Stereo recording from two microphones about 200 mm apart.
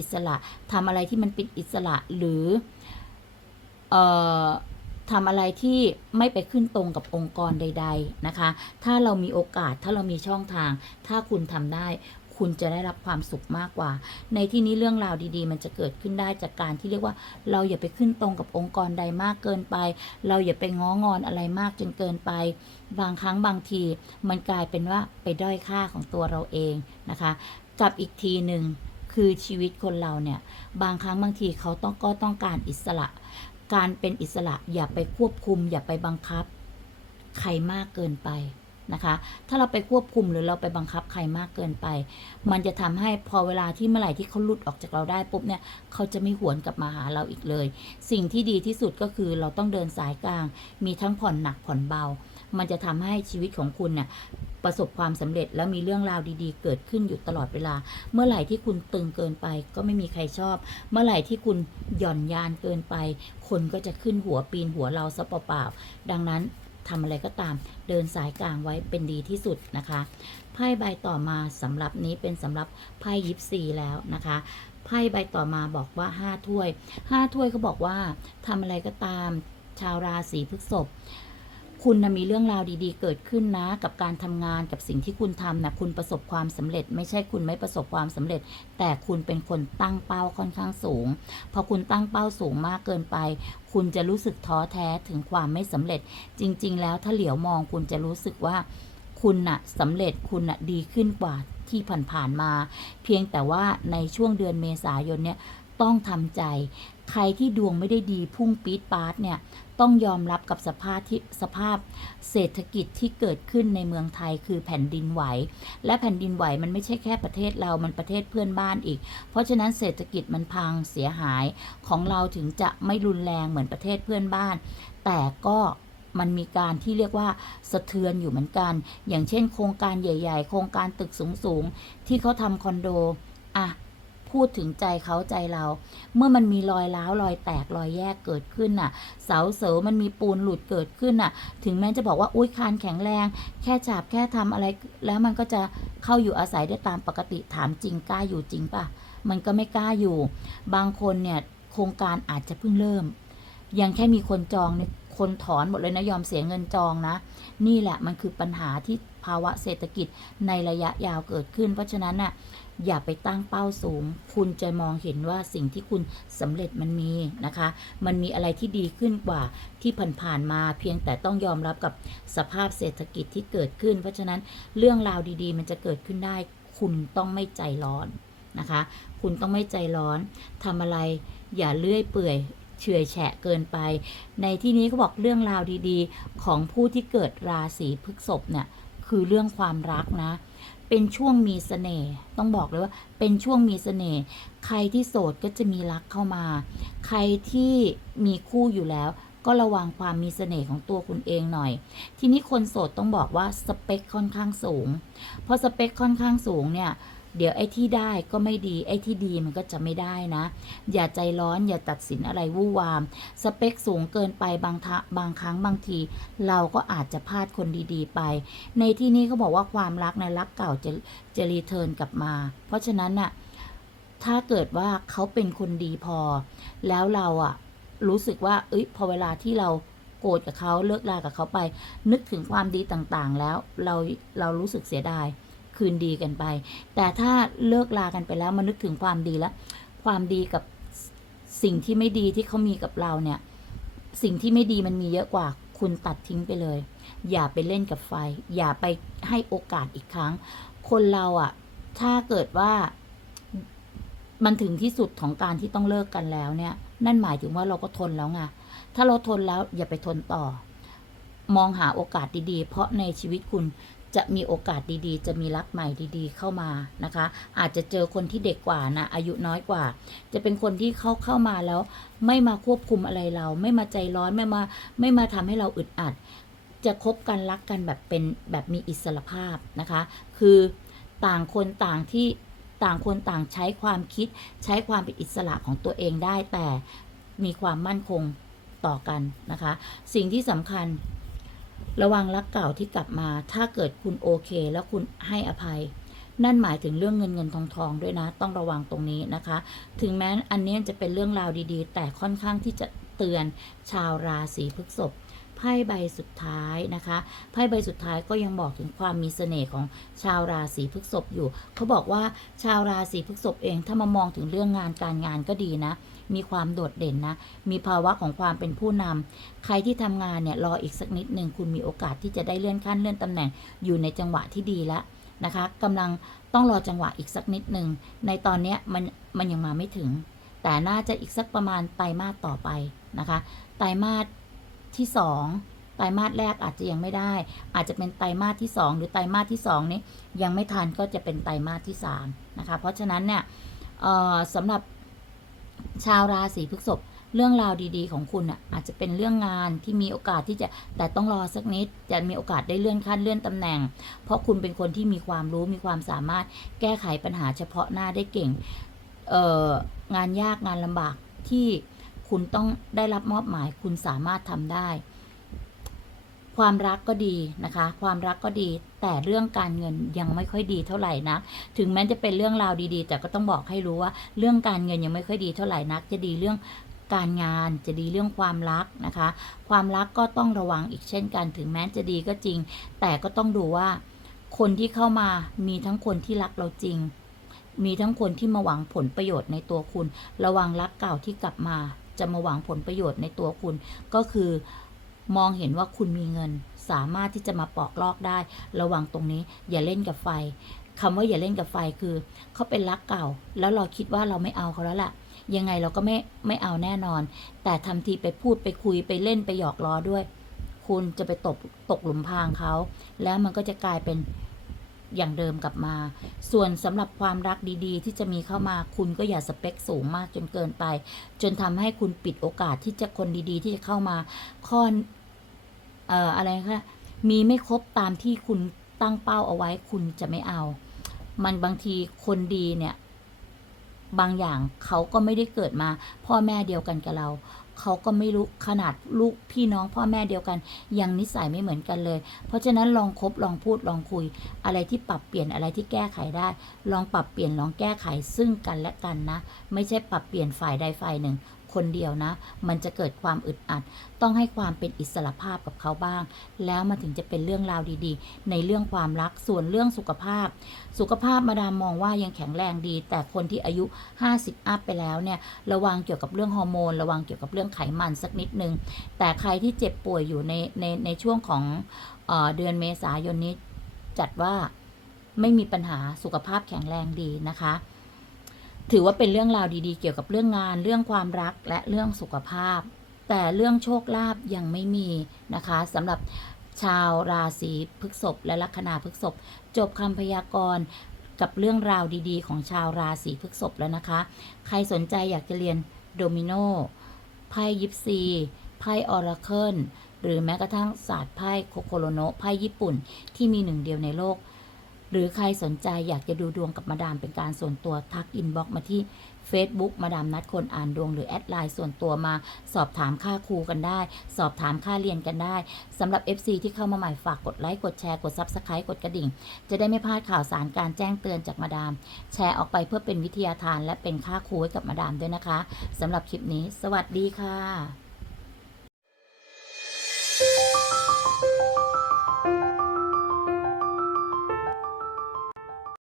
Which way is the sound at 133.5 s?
25° left (ahead or behind).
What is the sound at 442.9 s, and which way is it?
A woman's voice, 25° left (ahead or behind).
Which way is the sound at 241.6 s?
25° left (ahead or behind).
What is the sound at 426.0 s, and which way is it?
A woman's voice, 30° left (ahead or behind).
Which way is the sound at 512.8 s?
25° left (ahead or behind).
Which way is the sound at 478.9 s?
25° left (ahead or behind).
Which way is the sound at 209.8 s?
25° left (ahead or behind).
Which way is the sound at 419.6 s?
25° left (ahead or behind).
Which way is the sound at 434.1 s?
25° left (ahead or behind).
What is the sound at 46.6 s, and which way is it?
Speech, 25° left (ahead or behind).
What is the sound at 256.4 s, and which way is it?
Speech, 25° left (ahead or behind).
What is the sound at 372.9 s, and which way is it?
Speech, 25° left (ahead or behind).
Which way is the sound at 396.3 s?
30° left (ahead or behind).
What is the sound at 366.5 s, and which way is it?
A woman's voice, 25° left (ahead or behind).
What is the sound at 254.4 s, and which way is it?
A woman's voice, 25° left (ahead or behind).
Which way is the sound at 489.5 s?
25° left (ahead or behind).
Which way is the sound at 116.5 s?
25° left (ahead or behind).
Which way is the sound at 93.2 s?
25° left (ahead or behind).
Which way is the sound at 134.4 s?
20° left (ahead or behind).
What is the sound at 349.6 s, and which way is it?
A woman's voice, 25° left (ahead or behind).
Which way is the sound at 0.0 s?
25° left (ahead or behind).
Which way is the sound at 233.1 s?
20° left (ahead or behind).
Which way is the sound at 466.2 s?
25° left (ahead or behind).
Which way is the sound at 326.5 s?
30° left (ahead or behind).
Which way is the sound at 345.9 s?
25° left (ahead or behind).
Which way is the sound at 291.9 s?
25° left (ahead or behind).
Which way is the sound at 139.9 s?
20° left (ahead or behind).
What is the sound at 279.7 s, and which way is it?
Speech, 25° left (ahead or behind).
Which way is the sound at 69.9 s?
30° left (ahead or behind).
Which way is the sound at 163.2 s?
25° left (ahead or behind).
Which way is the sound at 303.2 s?
25° left (ahead or behind).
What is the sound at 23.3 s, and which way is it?
Speech, 25° left (ahead or behind).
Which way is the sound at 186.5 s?
30° left (ahead or behind).